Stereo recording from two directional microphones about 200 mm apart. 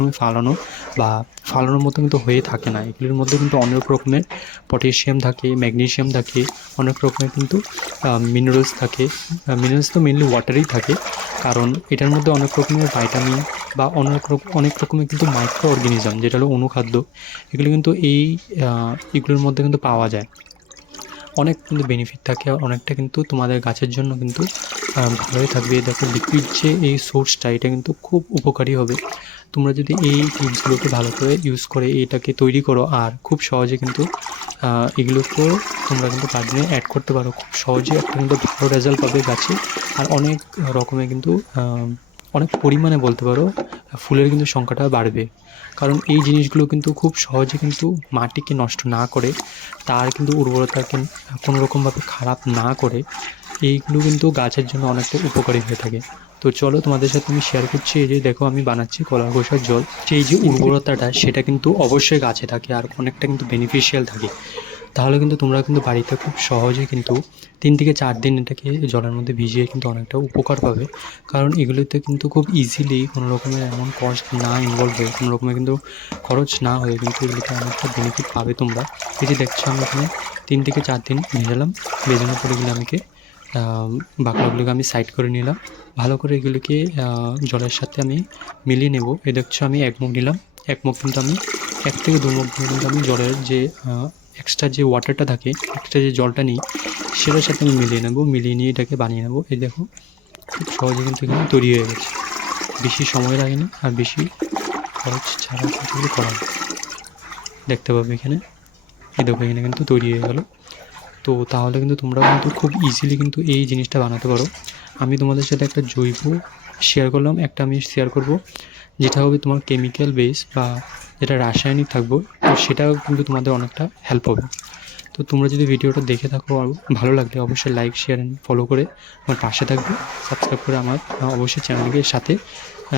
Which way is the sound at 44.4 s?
45° left (ahead or behind).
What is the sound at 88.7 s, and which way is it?
Speech, 45° left (ahead or behind).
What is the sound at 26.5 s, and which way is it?
Speech, 45° left (ahead or behind).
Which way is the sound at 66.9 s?
45° left (ahead or behind).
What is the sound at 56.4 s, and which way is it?
Speech, 45° left (ahead or behind).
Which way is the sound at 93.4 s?
45° left (ahead or behind).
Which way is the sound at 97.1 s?
45° left (ahead or behind).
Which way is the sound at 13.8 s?
45° left (ahead or behind).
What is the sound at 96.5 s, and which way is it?
Speech, 5° left (ahead or behind).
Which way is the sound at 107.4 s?
45° left (ahead or behind).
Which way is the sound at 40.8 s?
40° left (ahead or behind).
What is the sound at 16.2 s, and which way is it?
Speech, 45° left (ahead or behind).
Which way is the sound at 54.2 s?
45° left (ahead or behind).